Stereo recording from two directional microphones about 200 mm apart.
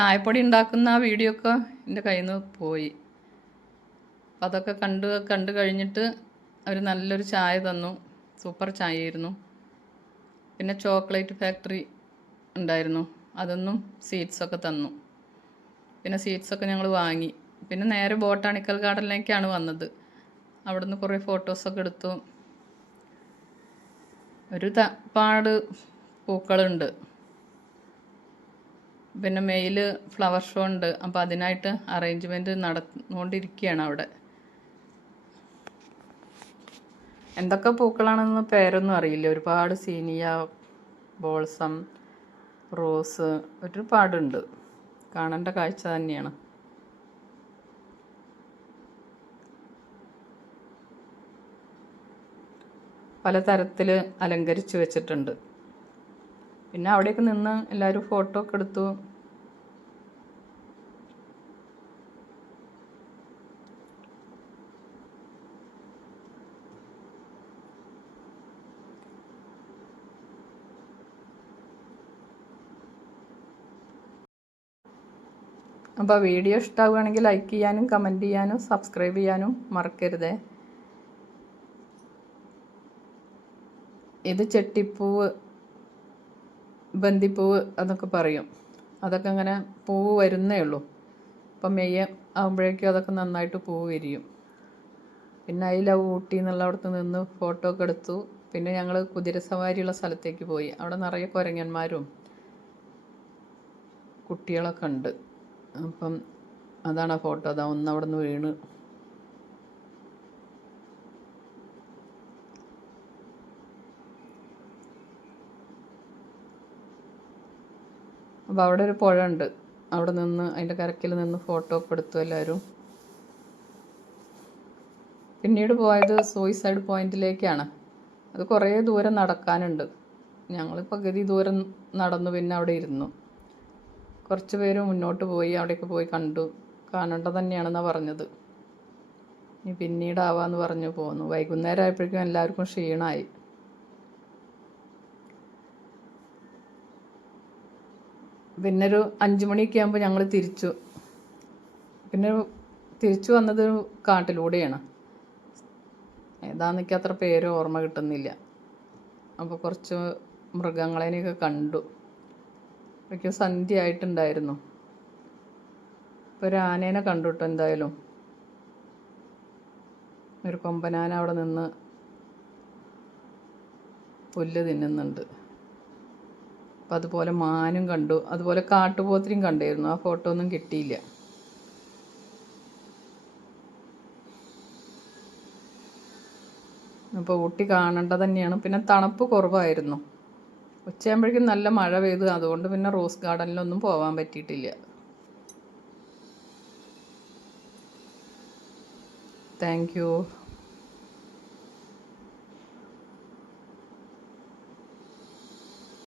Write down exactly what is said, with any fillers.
ചായപ്പൊടി ഉണ്ടാക്കുന്ന ആ വീഡിയോ ഒക്കെ എൻ്റെ കയ്യിൽ നിന്ന് പോയി. അപ്പം അതൊക്കെ കണ്ട് കണ്ട് കഴിഞ്ഞിട്ട് അവർ നല്ലൊരു ചായ തന്നു. സൂപ്പർ ചായയായിരുന്നു. പിന്നെ ചോക്ലേറ്റ് ഫാക്ടറി ഉണ്ടായിരുന്നു, അതൊന്നും സീഡ്സൊക്കെ തന്നു. പിന്നെ സീഡ്സൊക്കെ ഞങ്ങൾ വാങ്ങി. പിന്നെ നേരെ ബോട്ടാണിക്കൽ ഗാർഡനിലേക്കാണ് വന്നത്. അവിടുന്ന് കുറേ ഫോട്ടോസൊക്കെ എടുത്തു. ഒരു പാട് പൂക്കളുണ്ട്. പിന്നെ മെയിൽ ഫ്ലവർ ഷോ ഉണ്ട്. അപ്പോൾ അതിനായിട്ട് അറേഞ്ച്മെൻറ്റ് നടന്നുകൊണ്ടിരിക്കുകയാണ് അവിടെ. എന്തൊക്കെ പൂക്കളാണെന്ന് പേരൊന്നും അറിയില്ല. ഒരുപാട് സീനിയ, ബോൾസം, റോസ്, ഒരുപാടുണ്ട്. കാണേണ്ട കാഴ്ച തന്നെയാണ്. പലതരത്തിൽ അലങ്കരിച്ച് വെച്ചിട്ടുണ്ട്. പിന്നെ അവിടെയൊക്കെ നിന്ന് എല്ലാവരും ഫോട്ടോ ഒക്കെ എടുത്തു. അപ്പോൾ വീഡിയോ ഇഷ്ടമാവുകയാണെങ്കിൽ ലൈക്ക് ചെയ്യാനും കമൻറ്റ് ചെയ്യാനും സബ്സ്ക്രൈബ് ചെയ്യാനും മറക്കരുതേ. ഇത് ചെട്ടിപ്പൂവ്, ബന്ദിപ്പൂവ് എന്നൊക്കെ പറയും. അതൊക്കെ അങ്ങനെ പൂവ് വരുന്നേ ഉള്ളൂ. അപ്പം മെയ്യ് ആകുമ്പോഴേക്കും അതൊക്കെ നന്നായിട്ട് പൂവ് വിരിയും. പിന്നെ അതിൽ ഊട്ടി എന്നുള്ളടത്ത് നിന്ന് ഫോട്ടോ ഒക്കെ എടുത്തു. പിന്നെ ഞങ്ങൾ കുതിരസവാരിയുള്ള സ്ഥലത്തേക്ക് പോയി. അവിടെ നിറയെ കുരങ്ങന്മാരും കുട്ടികളൊക്കെ ഉണ്ട്. അപ്പം അതാണ് ആ ഫോട്ടോ. അതാ ഒന്ന് അവിടെ നിന്ന് വീണ്. അപ്പോൾ അവിടെ ഒരു പുഴ ഉണ്ട്. അവിടെ നിന്ന് അതിൻ്റെ കരക്കിൽ നിന്ന് ഫോട്ടോ ഒക്കെ എടുത്തു എല്ലാവരും. പിന്നീട് പോയത് സൂയിസൈഡ് പോയിന്റിലേക്കാണ്. അത് കുറേ ദൂരം നടക്കാനുണ്ട്. ഞങ്ങൾ പകുതി ദൂരം നടന്നു. പിന്നെ അവിടെ ഇരുന്നു. കുറച്ച് പേര് മുന്നോട്ട് പോയി. അവിടെയൊക്കെ പോയി കണ്ടു. കാണേണ്ടത് തന്നെയാണെന്നാണ് പറഞ്ഞത്. ഇനി പിന്നീടാവാന്ന് പറഞ്ഞു പോന്നു. വൈകുന്നേരം ആയപ്പോഴേക്കും എല്ലാവർക്കും ക്ഷീണമായി. പിന്നെ ഒരു അഞ്ച് മണിയൊക്കെ ആകുമ്പോൾ ഞങ്ങൾ തിരിച്ചു. പിന്നെ തിരിച്ചു വന്നത് കാട്ടിലൂടെയാണ്. ഏതാണെന്നൊക്കെ അത്ര പേര് ഓർമ്മ കിട്ടുന്നില്ല. അപ്പോൾ കുറച്ച് മൃഗങ്ങളെയൊക്കെ കണ്ടു. അപ്പോഴേക്കും സന്ധ്യ ആയിട്ടുണ്ടായിരുന്നു. ഇപ്പോൾ ഒരു ആനേനെ കണ്ടു കേട്ടോ. എന്തായാലും ഒരു കൊമ്പനാന അവിടെ നിന്ന് പുല്ല് തിന്നുന്നുണ്ട്. അപ്പം അതുപോലെ മാനും കണ്ടു. അതുപോലെ കാട്ടുപോത്തിനും കണ്ടായിരുന്നു. ആ ഫോട്ടോ ഒന്നും കിട്ടിയില്ല. അപ്പോൾ ഊട്ടി കാണേണ്ടത് തന്നെയാണ്. പിന്നെ തണുപ്പ് കുറവായിരുന്നു. ഉച്ചയാകുമ്പോഴേക്കും നല്ല മഴ പെയ്തു. അതുകൊണ്ട് പിന്നെ റോസ് ഗാർഡനിലൊന്നും പോകാൻ പറ്റിയിട്ടില്ല. Thank you.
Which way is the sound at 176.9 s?
Centre (ahead or behind).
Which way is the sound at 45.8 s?
5° left (ahead or behind).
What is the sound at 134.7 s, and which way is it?
Speech, 5° left (ahead or behind).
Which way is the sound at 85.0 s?
Centre (ahead or behind).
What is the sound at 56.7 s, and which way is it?
Speech, 5° left (ahead or behind).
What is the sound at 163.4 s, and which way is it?
Speech, centre (ahead or behind).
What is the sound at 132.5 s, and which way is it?
Speech, 20° left (ahead or behind).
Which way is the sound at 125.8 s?
Centre (ahead or behind).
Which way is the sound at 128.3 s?
20° left (ahead or behind).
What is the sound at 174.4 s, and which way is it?
Speech, centre (ahead or behind).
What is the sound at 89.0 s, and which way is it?
A woman's voice, 20° left (ahead or behind).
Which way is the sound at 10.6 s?
5° left (ahead or behind).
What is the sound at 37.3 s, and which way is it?
A woman's voice, 5° left (ahead or behind).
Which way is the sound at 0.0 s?
Centre (ahead or behind).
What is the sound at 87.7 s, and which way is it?
A woman's voice, 15° left (ahead or behind).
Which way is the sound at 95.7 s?
Centre (ahead or behind).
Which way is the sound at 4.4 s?
5° left (ahead or behind).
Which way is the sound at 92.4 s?
Centre (ahead or behind).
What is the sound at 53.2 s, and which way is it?
Speech, 5° left (ahead or behind).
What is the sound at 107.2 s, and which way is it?
Speech, centre (ahead or behind).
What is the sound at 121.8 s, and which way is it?
Speech, 20° left (ahead or behind).